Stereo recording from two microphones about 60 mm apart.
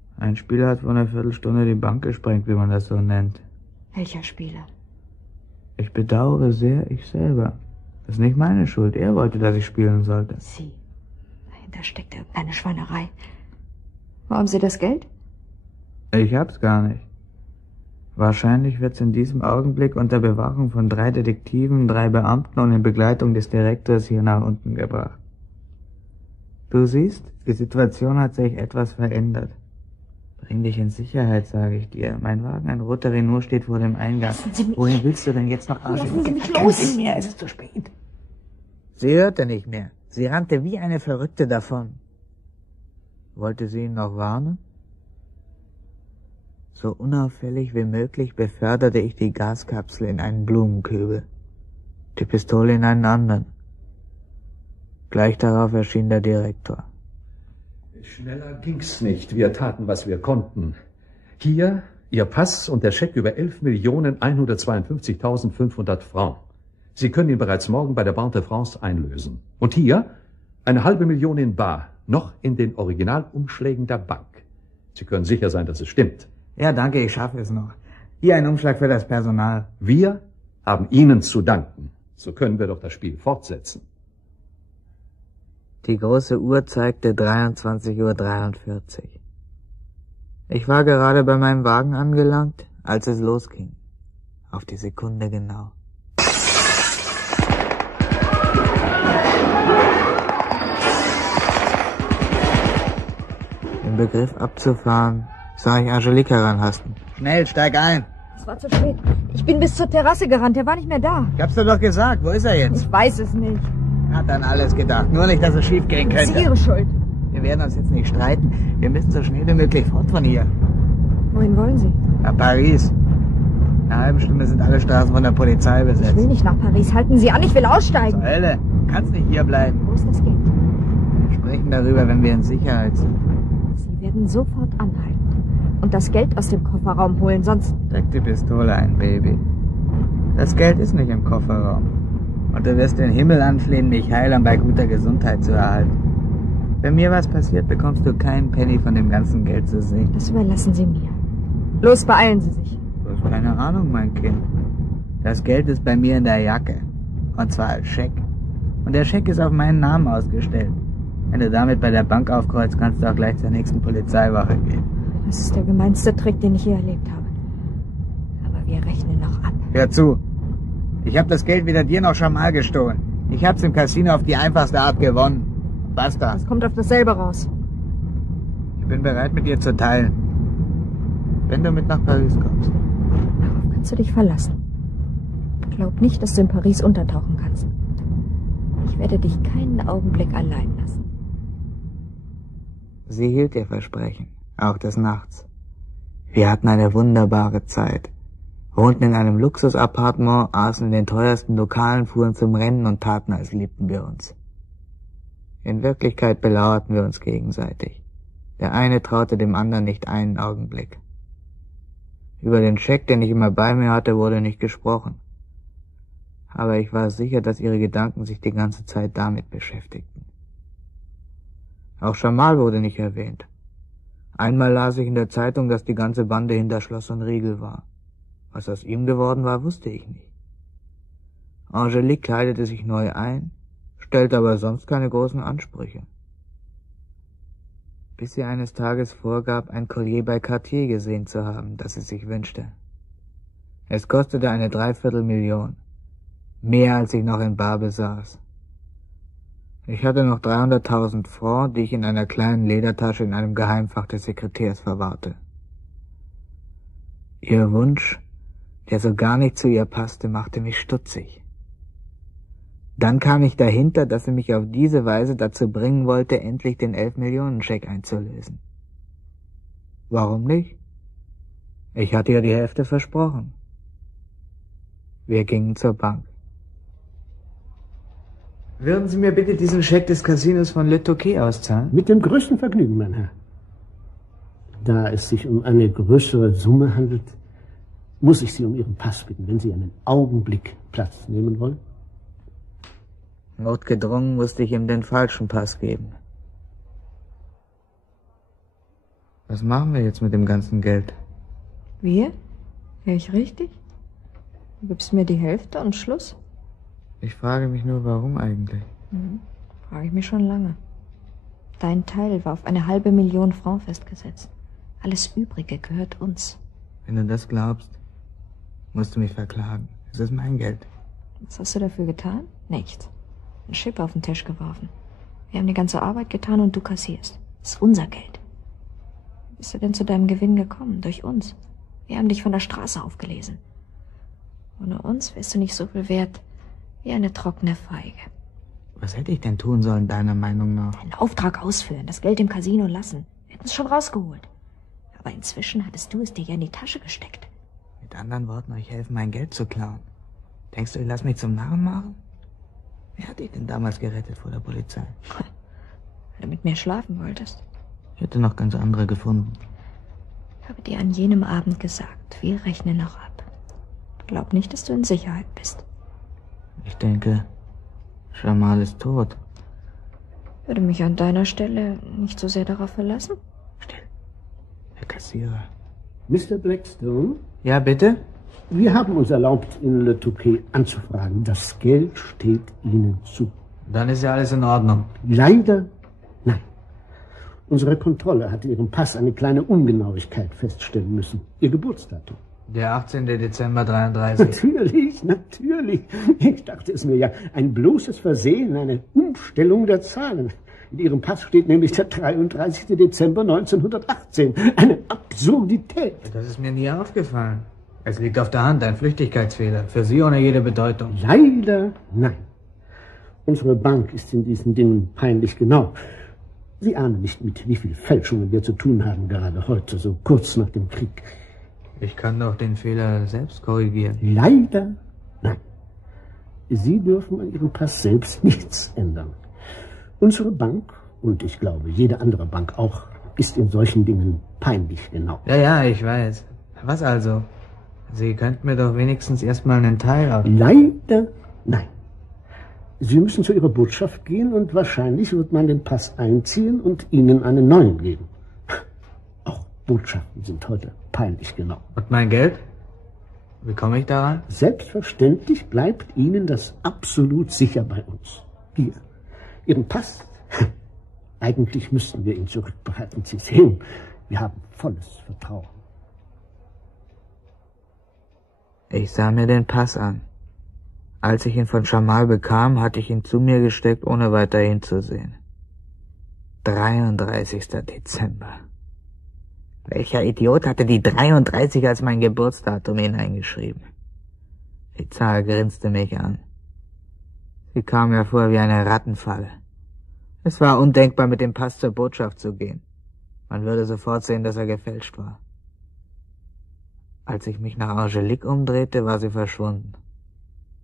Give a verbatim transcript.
Ein Spieler hat vor einer Viertelstunde die Bank gesprengt, wie man das so nennt. Welcher Spieler? Ich bedauere sehr, ich selber. Das ist nicht meine Schuld. Er wollte, dass ich spielen sollte. Sie. Dahinter steckt eine Schweinerei. Wo haben Sie das Geld? Ich hab's gar nicht. Wahrscheinlich wird's in diesem Augenblick unter Bewachung von drei Detektiven, drei Beamten und in Begleitung des Direktors hier nach unten gebracht. Du siehst, die Situation hat sich etwas verändert. Bring dich in Sicherheit, sage ich dir. Mein Wagen, ein roter Renault, steht vor dem Eingang. Wohin willst du denn jetzt noch aus? Lassen Sie mich los! Nicht mehr, es ist zu spät. Sie hörte nicht mehr. Sie rannte wie eine Verrückte davon. Wollte sie ihn noch warnen? So unauffällig wie möglich beförderte ich die Gaskapsel in einen Blumenkübel, die Pistole in einen anderen. Gleich darauf erschien der Direktor. Schneller ging's nicht. Wir taten, was wir konnten. Hier Ihr Pass und der Scheck über elf Millionen hundertzweiundfünfzigtausendfünfhundert Francs. Sie können ihn bereits morgen bei der Banque de France einlösen. Und hier eine halbe Million in bar, noch in den Originalumschlägen der Bank. Sie können sicher sein, dass es stimmt. Ja, danke, ich schaffe es noch. Hier ein Umschlag für das Personal. Wir haben Ihnen zu danken. So können wir doch das Spiel fortsetzen. Die große Uhr zeigte dreiundzwanzig Uhr dreiundvierzig. Ich war gerade bei meinem Wagen angelangt, als es losging. Auf die Sekunde genau. Im Begriff abzufahren, sah ich Angelique heranhasten. Schnell, steig ein! Es war zu spät. Ich bin bis zur Terrasse gerannt, er war nicht mehr da. Ich hab's dir doch gesagt, wo ist er jetzt? Ich weiß es nicht. Hat an alles gedacht, nur nicht, dass es schief gehen könnte. Das ist Ihre Schuld. Wir werden uns jetzt nicht streiten. Wir müssen so schnell wie möglich fort von hier. Wohin wollen Sie? Nach Paris. In einer halben Stunde sind alle Straßen von der Polizei besetzt. Ich will nicht nach Paris. Halten Sie an, ich will aussteigen. Zur Hölle. Kannst nicht hier bleiben. Wo ist das Geld? Wir sprechen darüber, wenn wir in Sicherheit sind. Sie werden sofort anhalten und das Geld aus dem Kofferraum holen, sonst... Steck die Pistole ein, Baby. Das Geld ist nicht im Kofferraum. Und du wirst den Himmel anflehen, mich heil und bei guter Gesundheit zu erhalten. Wenn mir was passiert, bekommst du keinen Penny von dem ganzen Geld zu sehen. Das überlassen Sie mir. Los, beeilen Sie sich. Du hast keine Ahnung, mein Kind. Das Geld ist bei mir in der Jacke. Und zwar als Scheck. Und der Scheck ist auf meinen Namen ausgestellt. Wenn du damit bei der Bank aufkreuzt, kannst du auch gleich zur nächsten Polizeiwache gehen. Das ist der gemeinste Trick, den ich je erlebt habe. Aber wir rechnen noch ab. Hör zu. Ich habe das Geld weder dir noch Jamal gestohlen. Ich hab's im Casino auf die einfachste Art gewonnen. Basta. Das kommt auf dasselbe raus. Ich bin bereit, mit dir zu teilen. Wenn du mit nach Paris kommst. Darauf kannst du dich verlassen. Glaub nicht, dass du in Paris untertauchen kannst. Ich werde dich keinen Augenblick allein lassen. Sie hielt ihr Versprechen, auch des Nachts. Wir hatten eine wunderbare Zeit. Wohnten in einem Luxusappartement, aßen in den teuersten Lokalen, fuhren zum Rennen und taten, als liebten wir uns. In Wirklichkeit belauerten wir uns gegenseitig. Der eine traute dem anderen nicht einen Augenblick. Über den Scheck, den ich immer bei mir hatte, wurde nicht gesprochen. Aber ich war sicher, dass ihre Gedanken sich die ganze Zeit damit beschäftigten. Auch Jamal wurde nicht erwähnt. Einmal las ich in der Zeitung, dass die ganze Bande hinter Schloss und Riegel war. Was aus ihm geworden war, wusste ich nicht. Angelique kleidete sich neu ein, stellte aber sonst keine großen Ansprüche. Bis sie eines Tages vorgab, ein Collier bei Cartier gesehen zu haben, das sie sich wünschte. Es kostete eine Dreiviertelmillion, mehr als ich noch in bar besaß. Ich hatte noch dreihunderttausend Francs, die ich in einer kleinen Ledertasche in einem Geheimfach des Sekretärs verwahrte. Ihr Wunsch, der so gar nicht zu ihr passte, machte mich stutzig. Dann kam ich dahinter, dass sie mich auf diese Weise dazu bringen wollte, endlich den elf Millionen Scheck einzulösen. Warum nicht? Ich hatte ja die Hälfte versprochen. Wir gingen zur Bank. Würden Sie mir bitte diesen Scheck des Casinos von Le Touquet auszahlen? Mit dem größten Vergnügen, mein Herr. Da es sich um eine größere Summe handelt, muss ich Sie um Ihren Pass bitten, wenn Sie einen Augenblick Platz nehmen wollen. Notgedrungen musste ich ihm den falschen Pass geben. Was machen wir jetzt mit dem ganzen Geld? Wir? Hör ich richtig? Du gibst mir die Hälfte und Schluss? Ich frage mich nur, warum eigentlich? Mhm. Frage ich mich schon lange. Dein Teil war auf eine halbe Million Francs festgesetzt. Alles Übrige gehört uns. Wenn du das glaubst, musst du mich verklagen. Es ist mein Geld. Was hast du dafür getan? Nichts. Ein Chip auf den Tisch geworfen. Wir haben die ganze Arbeit getan und du kassierst. Das ist unser Geld. Wie bist du denn zu deinem Gewinn gekommen? Durch uns. Wir haben dich von der Straße aufgelesen. Ohne uns wärst du nicht so viel wert wie eine trockene Feige. Was hätte ich denn tun sollen, deiner Meinung nach? Den Auftrag ausführen, das Geld im Casino lassen. Wir hätten es schon rausgeholt. Aber inzwischen hattest du es dir ja in die Tasche gesteckt. Mit anderen Worten, euch helfen, mein Geld zu klauen. Denkst du, ich lass mich zum Narren machen? Wer hat dich denn damals gerettet vor der Polizei? Weil du mit mir schlafen wolltest. Ich hätte noch ganz andere gefunden. Ich habe dir an jenem Abend gesagt, wir rechnen noch ab. Glaub nicht, dass du in Sicherheit bist. Ich denke, Jamal ist tot. Würde mich an deiner Stelle nicht so sehr darauf verlassen? Still. Der Kassierer. Mister Blackstone? Ja, bitte? Wir haben uns erlaubt, in Le Touquet anzufragen. Das Geld steht Ihnen zu. Dann ist ja alles in Ordnung. Leider nein. Unsere Kontrolle hat Ihrem Pass eine kleine Ungenauigkeit feststellen müssen. Ihr Geburtsdatum. Der achtzehnte Dezember dreiunddreißig. Natürlich, natürlich. Ich dachte es mir ja. Ein bloßes Versehen, eine Umstellung der Zahlen. In Ihrem Pass steht nämlich der dreiunddreißigste Dezember neunzehnhundertachtzehn. Eine Absurdität. Das ist mir nie aufgefallen. Es liegt auf der Hand, ein Flüchtigkeitsfehler. Für Sie ohne jede Bedeutung. Leider nein. Unsere Bank ist in diesen Dingen peinlich genau. Sie ahnen nicht, mit wie viel Fälschungen wir zu tun haben, gerade heute, so kurz nach dem Krieg. Ich kann doch den Fehler selbst korrigieren. Leider nein. Sie dürfen an Ihrem Pass selbst nichts ändern. Unsere Bank, und ich glaube jede andere Bank auch, ist in solchen Dingen peinlich genau. Ja, ja, ich weiß. Was also? Sie könnten mir doch wenigstens erstmal einen Teil ab. Leider nein. Sie müssen zu Ihrer Botschaft gehen und wahrscheinlich wird man den Pass einziehen und Ihnen einen neuen geben. Auch Botschaften sind heute peinlich genau. Und mein Geld? Wie komme ich daran? Selbstverständlich bleibt Ihnen das absolut sicher bei uns. Hier, Ihren Pass. Eigentlich müssten wir ihn zurückbehalten. Sie sehen, wir haben volles Vertrauen. Ich sah mir den Pass an. Als ich ihn von Jamal bekam, hatte ich ihn zu mir gesteckt, ohne weiter hinzusehen. dreiunddreißigster Dezember. Welcher Idiot hatte die dreiunddreißig als mein Geburtsdatum hineingeschrieben? Die Zahl grinste mich an. Sie kam mir vor wie eine Rattenfalle. Es war undenkbar, mit dem Pass zur Botschaft zu gehen. Man würde sofort sehen, dass er gefälscht war. Als ich mich nach Angelique umdrehte, war sie verschwunden.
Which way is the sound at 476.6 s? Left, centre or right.
Left.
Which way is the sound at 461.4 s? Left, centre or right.
Left.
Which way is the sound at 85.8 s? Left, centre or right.
Left.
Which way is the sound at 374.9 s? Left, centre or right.
Left.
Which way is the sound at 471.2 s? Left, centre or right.
Left.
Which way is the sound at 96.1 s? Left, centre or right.
Left.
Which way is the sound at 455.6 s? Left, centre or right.
Left.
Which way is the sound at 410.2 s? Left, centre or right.
Left.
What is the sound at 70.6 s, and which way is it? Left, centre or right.
Speech, left.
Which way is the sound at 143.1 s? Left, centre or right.
Left.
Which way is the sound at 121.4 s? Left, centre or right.
Left.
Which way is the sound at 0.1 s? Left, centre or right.
Left.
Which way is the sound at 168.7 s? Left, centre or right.
Left.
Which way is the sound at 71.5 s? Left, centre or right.
Left.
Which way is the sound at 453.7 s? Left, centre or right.
Left.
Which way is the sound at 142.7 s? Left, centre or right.
Left.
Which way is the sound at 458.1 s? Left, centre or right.
Left.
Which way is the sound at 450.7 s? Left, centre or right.
Left.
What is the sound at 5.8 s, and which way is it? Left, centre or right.
Speech, left.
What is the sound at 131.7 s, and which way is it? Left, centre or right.
Speech, left.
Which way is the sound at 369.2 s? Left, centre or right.
Left.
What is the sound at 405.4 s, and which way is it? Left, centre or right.
Speech, left.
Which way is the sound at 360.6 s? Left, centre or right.
Left.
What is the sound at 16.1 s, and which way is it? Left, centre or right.
Speech, left.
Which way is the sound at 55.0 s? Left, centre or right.
Left.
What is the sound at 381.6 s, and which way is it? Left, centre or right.
Speech, left.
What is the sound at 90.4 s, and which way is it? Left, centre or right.
A man's voice, left.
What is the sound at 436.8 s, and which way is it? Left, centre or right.
Speech, left.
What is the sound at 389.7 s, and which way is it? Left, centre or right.
Speech, left.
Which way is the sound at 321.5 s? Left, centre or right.
Left.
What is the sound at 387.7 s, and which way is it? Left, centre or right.
Speech, left.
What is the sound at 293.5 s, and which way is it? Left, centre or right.
Speech, left.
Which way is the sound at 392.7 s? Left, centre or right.
Left.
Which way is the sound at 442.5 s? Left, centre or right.
Left.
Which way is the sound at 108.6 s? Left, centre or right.
Left.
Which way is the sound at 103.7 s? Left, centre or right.
Left.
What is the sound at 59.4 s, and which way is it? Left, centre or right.
Speech, left.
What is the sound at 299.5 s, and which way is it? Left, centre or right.
Speech, left.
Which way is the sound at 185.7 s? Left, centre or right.
Left.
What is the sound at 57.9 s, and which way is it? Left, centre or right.
Speech, left.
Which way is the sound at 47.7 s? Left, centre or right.
Left.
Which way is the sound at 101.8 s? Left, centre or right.
Left.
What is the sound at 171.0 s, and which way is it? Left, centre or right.
Speech, left.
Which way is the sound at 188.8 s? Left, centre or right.
Left.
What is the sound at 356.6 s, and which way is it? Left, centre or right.
Speech, left.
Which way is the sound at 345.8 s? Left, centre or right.
Left.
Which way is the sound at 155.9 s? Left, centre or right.
Left.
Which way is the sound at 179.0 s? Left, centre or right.
Left.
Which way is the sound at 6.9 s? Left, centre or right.
Left.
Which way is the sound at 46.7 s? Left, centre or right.
Left.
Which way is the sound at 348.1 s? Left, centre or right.
Left.